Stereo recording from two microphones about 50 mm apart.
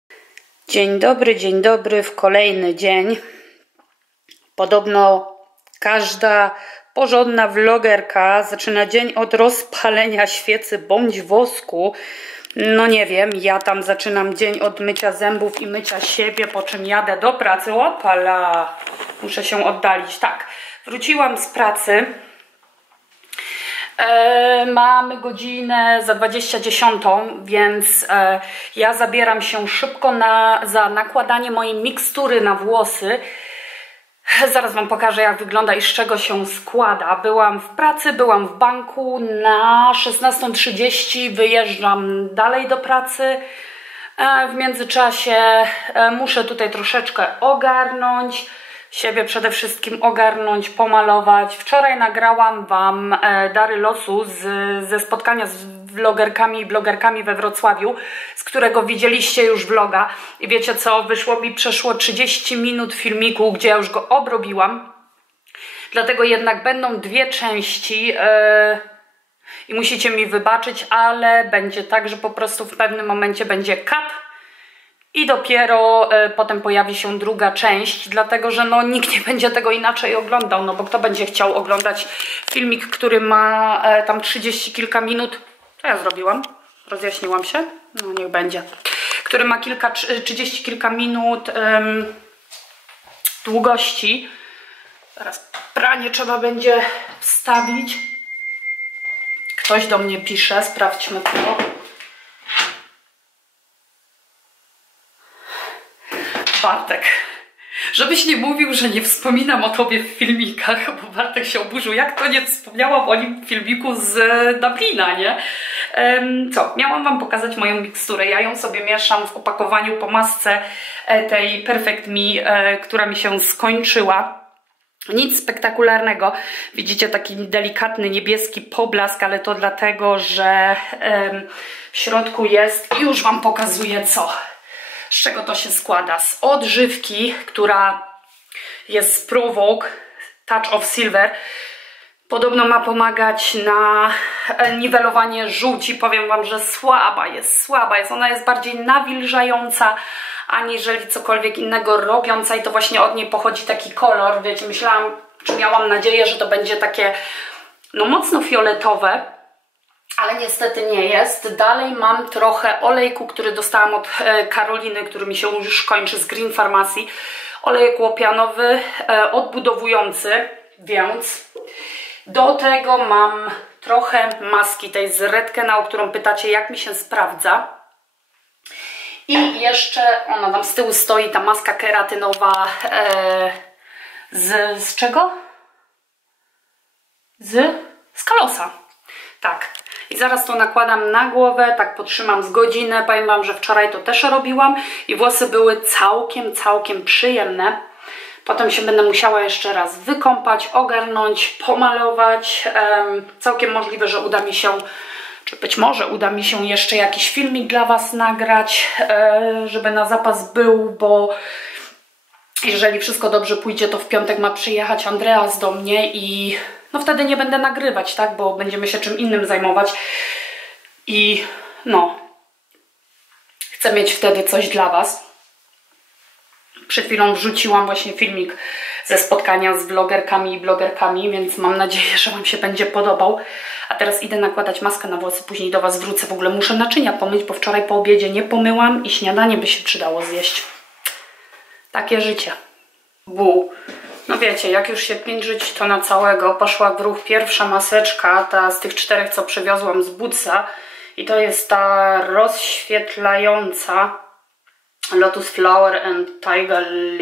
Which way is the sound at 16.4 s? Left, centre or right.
Right.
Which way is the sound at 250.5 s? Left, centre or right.
Centre.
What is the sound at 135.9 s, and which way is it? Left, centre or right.
Speech, centre.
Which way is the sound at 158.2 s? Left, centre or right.
Right.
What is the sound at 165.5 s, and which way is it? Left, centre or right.
Speech, right.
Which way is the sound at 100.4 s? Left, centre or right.
Centre.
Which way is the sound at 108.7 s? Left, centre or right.
Centre.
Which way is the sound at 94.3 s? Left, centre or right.
Left.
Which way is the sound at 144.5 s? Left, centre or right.
Right.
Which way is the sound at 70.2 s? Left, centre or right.
Centre.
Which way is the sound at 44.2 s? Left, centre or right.
Centre.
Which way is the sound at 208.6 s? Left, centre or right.
Centre.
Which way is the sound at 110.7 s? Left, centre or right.
Centre.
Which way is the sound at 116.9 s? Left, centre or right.
Centre.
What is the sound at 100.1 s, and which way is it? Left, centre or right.
Speech, centre.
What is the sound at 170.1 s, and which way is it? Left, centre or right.
Speech, right.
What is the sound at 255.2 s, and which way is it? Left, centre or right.
Speech, centre.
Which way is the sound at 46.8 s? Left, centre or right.
Centre.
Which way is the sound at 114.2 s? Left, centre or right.
Centre.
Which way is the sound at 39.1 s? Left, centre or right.
Right.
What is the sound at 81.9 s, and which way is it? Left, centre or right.
Speech, centre.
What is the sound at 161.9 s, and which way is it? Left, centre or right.
A woman's voice, centre.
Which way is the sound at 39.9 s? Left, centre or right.
Right.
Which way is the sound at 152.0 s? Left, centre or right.
Right.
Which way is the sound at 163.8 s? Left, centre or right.
Centre.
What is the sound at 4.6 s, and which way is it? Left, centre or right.
Speech, centre.